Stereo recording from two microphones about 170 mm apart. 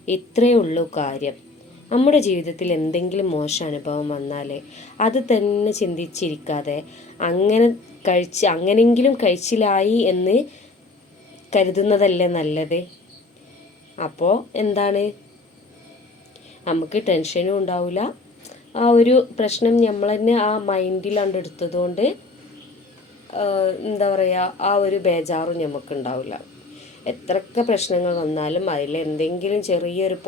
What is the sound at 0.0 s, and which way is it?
A woman's voice, 40° left (ahead or behind).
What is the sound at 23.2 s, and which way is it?
A woman's voice, 35° left (ahead or behind).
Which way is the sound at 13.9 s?
45° left (ahead or behind).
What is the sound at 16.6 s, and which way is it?
A woman's voice, 40° left (ahead or behind).